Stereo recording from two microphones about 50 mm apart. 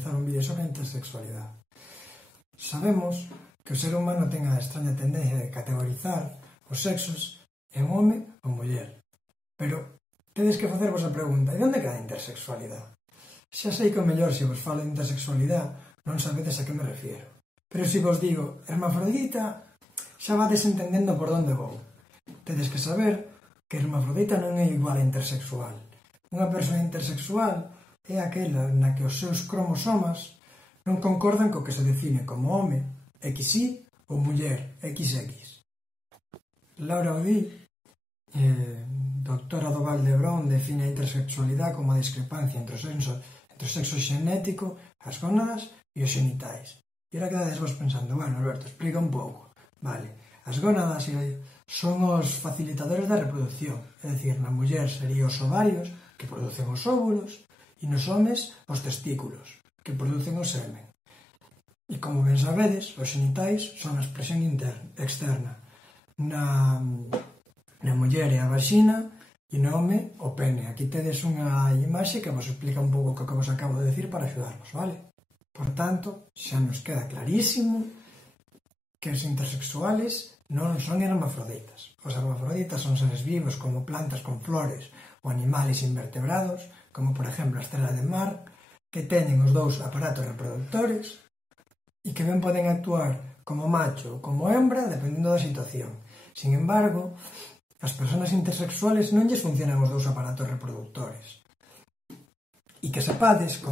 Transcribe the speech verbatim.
envidiosamente a sexualidade. Sabemos que o ser humano ten a extraña tendencia de categorizar os sexos en home ou muller. Pero tedes que facervos a pregunta, e onde queda a intersexualidade? Xa sei que o mellor se vos falo de intersexualidade non sabedes a que me refiero. Pero se vos digo hermafrodita, xa vades entendendo por onde vou. Tedes que saber que hermafrodita non é igual a intersexual. Unha persoa intersexual é aquela na que os seus cromosomas non concordan co que se define como home, equis i, ou muller, equis equis. Laura Odí, eh, doctora do Valdebrón, define a intersexualidade como a discrepancia entre o sexo, entre o sexo xenético, as gonadas e os xenitais. E ora quedades vos pensando, bueno, Alberto, explica un pouco. Vale, as gonadas son os facilitadores da reproducción, é dicir, na muller serían os ovarios, que producen os óvulos, e nos homes os testículos, que producen o semen. E como ben sabedes, os xenitais son a expresión interna, externa. Na, na muller é a vaxina e no home o pene. Aquí tedes unha imaxe que vos explica un pouco o que vos acabo de decir para axudarvos, vale? Por tanto, xa nos queda clarísimo que os intersexuales non son hermafroditas. Os hermafroditas son seres vivos como plantas con flores ou animales invertebrados, como por exemplo a estrela de mar, que teñen os dous aparatos reproductores e que ben poden actuar como macho ou como hembra dependendo da situación. Sin embargo, as persoas intersexuales non lles funcionan os dous aparatos reproductores. E que sepades,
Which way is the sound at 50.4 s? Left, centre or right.
Right.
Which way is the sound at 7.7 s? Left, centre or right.
Right.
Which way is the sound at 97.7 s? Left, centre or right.
Right.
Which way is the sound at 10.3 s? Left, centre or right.
Right.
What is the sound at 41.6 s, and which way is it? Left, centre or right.
Speech, right.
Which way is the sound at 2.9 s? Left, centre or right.
Right.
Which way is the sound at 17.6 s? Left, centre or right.
Right.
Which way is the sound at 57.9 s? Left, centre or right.
Right.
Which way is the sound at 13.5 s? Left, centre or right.
Right.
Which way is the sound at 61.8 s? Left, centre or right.
Right.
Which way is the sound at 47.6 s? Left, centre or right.
Centre.